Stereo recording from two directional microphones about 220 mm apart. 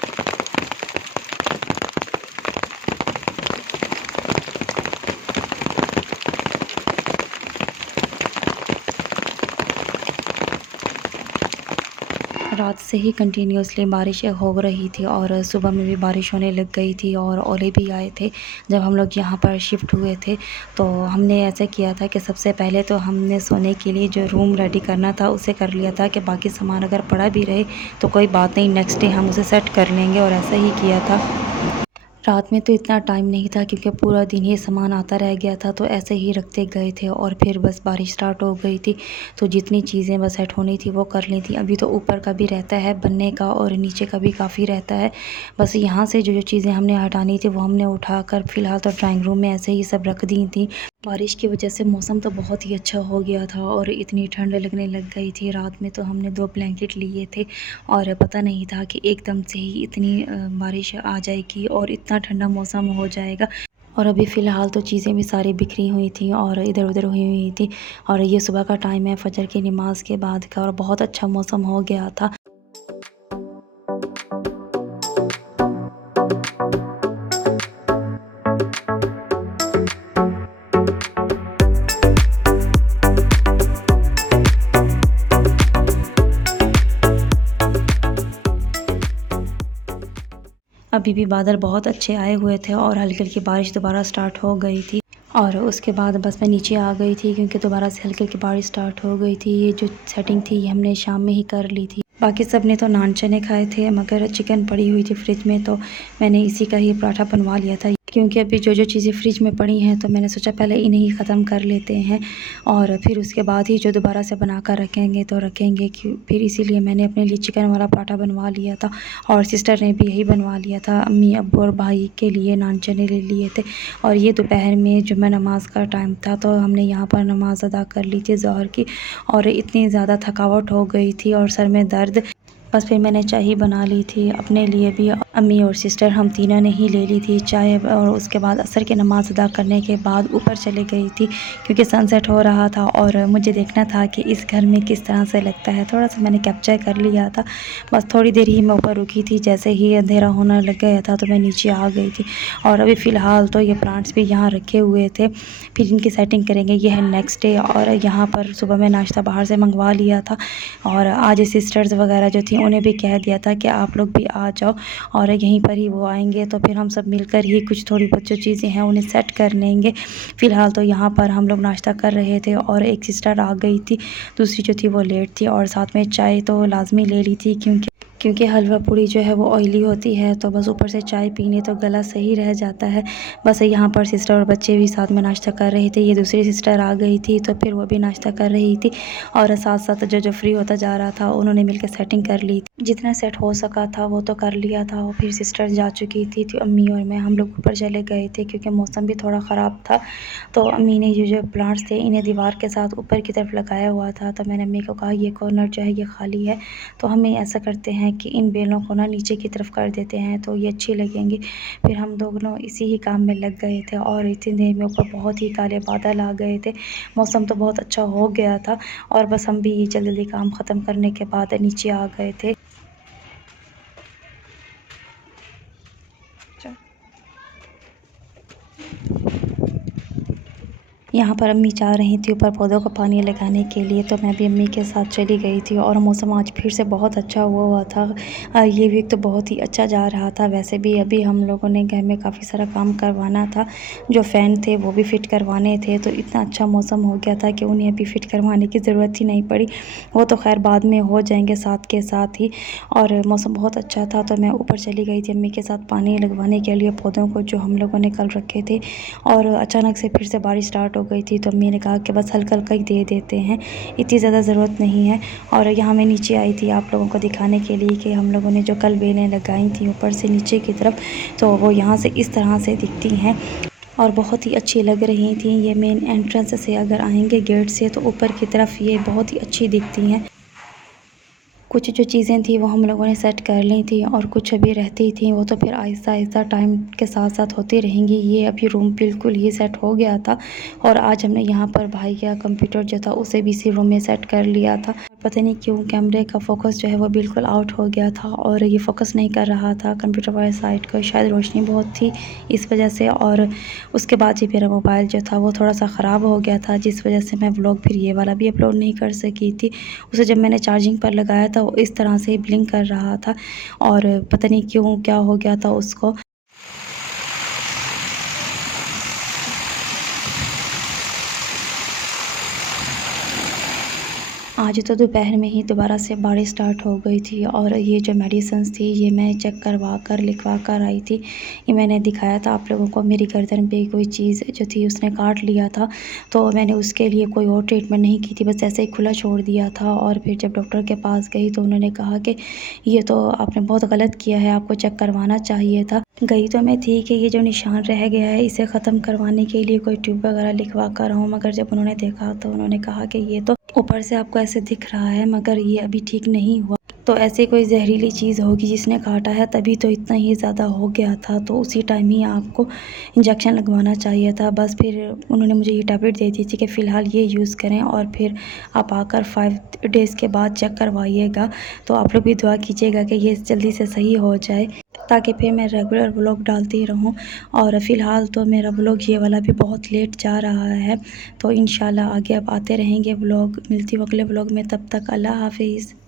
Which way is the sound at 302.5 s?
45° right (ahead or behind).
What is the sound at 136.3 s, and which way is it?
Speech, 45° right (ahead or behind).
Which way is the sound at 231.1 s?
40° right (ahead or behind).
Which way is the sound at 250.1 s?
40° right (ahead or behind).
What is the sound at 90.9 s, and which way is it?
Speech, 45° right (ahead or behind).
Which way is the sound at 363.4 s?
50° right (ahead or behind).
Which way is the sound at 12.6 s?
45° right (ahead or behind).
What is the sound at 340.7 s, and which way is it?
A woman's voice, 45° right (ahead or behind).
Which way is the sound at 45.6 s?
45° right (ahead or behind).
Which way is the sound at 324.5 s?
45° right (ahead or behind).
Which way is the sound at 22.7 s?
45° right (ahead or behind).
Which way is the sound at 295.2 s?
45° right (ahead or behind).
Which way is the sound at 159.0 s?
45° right (ahead or behind).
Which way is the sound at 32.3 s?
45° right (ahead or behind).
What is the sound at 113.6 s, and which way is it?
Speech, 45° right (ahead or behind).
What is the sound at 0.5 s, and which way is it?
Rain on surface, 25° left (ahead or behind).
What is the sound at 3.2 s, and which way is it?
Rain on surface, 10° left (ahead or behind).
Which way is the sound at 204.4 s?
45° right (ahead or behind).